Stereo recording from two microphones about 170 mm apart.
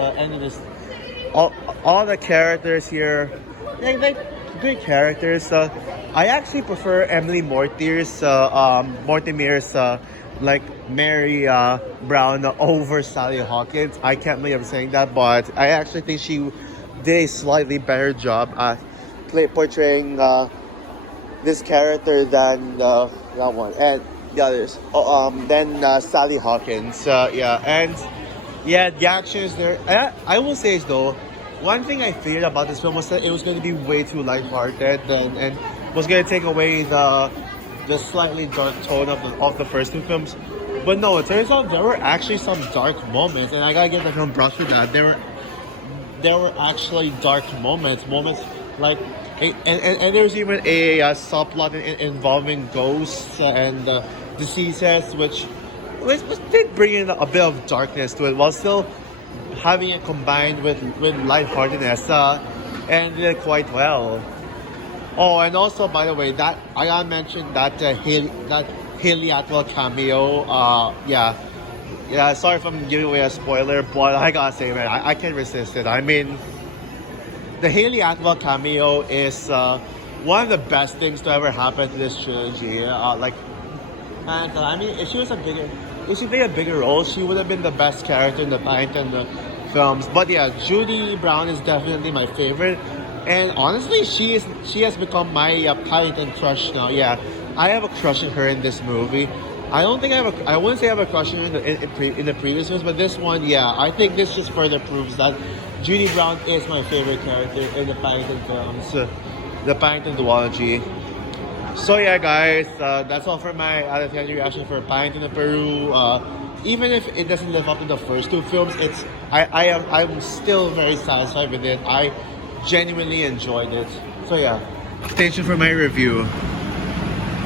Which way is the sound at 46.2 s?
40° left (ahead or behind).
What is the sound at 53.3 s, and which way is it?
A man's voice, 35° left (ahead or behind).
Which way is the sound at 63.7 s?
15° left (ahead or behind).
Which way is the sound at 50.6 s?
Centre (ahead or behind).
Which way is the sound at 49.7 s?
25° left (ahead or behind).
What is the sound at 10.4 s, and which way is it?
A man's voice, 20° left (ahead or behind).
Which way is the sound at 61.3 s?
15° left (ahead or behind).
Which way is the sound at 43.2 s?
35° left (ahead or behind).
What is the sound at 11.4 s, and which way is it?
Speech, 10° left (ahead or behind).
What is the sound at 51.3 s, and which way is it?
Speech, 25° left (ahead or behind).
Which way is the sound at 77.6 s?
25° left (ahead or behind).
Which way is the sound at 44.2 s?
25° left (ahead or behind).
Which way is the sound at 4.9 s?
10° left (ahead or behind).